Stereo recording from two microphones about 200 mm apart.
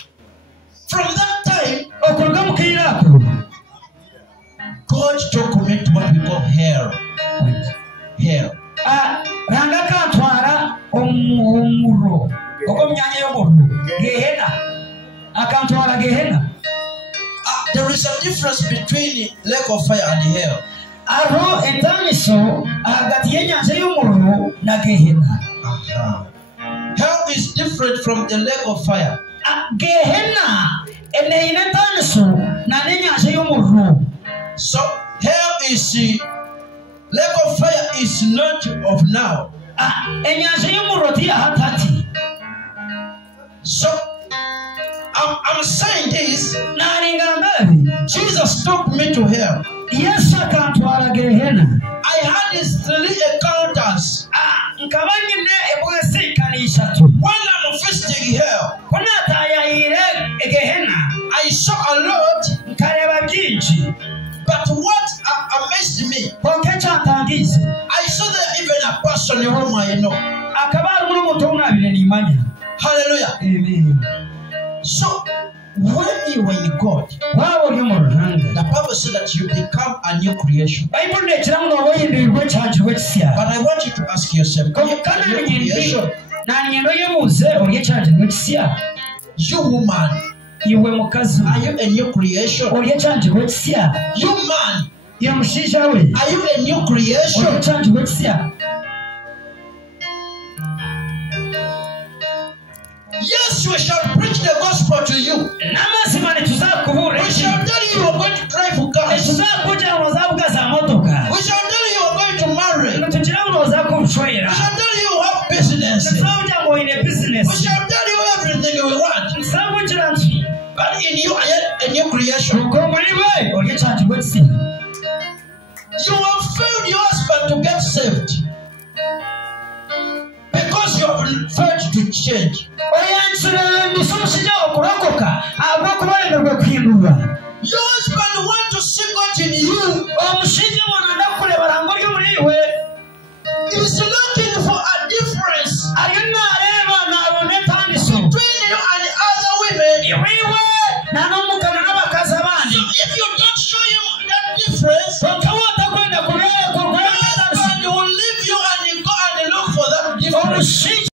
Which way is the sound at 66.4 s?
30° right (ahead or behind).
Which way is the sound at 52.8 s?
30° right (ahead or behind).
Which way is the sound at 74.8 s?
30° right (ahead or behind).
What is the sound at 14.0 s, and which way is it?
Music, 30° right (ahead or behind).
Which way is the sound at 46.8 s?
30° right (ahead or behind).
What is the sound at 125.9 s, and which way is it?
Music, 30° right (ahead or behind).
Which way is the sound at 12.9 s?
30° right (ahead or behind).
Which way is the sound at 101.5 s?
30° right (ahead or behind).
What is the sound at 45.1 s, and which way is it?
Speech, 30° right (ahead or behind).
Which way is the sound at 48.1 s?
30° right (ahead or behind).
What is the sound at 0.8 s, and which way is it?
Music, 30° right (ahead or behind).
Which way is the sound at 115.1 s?
30° right (ahead or behind).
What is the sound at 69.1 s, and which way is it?
Speech, 30° right (ahead or behind).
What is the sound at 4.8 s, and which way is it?
Music, 30° right (ahead or behind).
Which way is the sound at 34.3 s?
30° right (ahead or behind).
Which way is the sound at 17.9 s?
25° right (ahead or behind).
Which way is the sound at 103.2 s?
30° right (ahead or behind).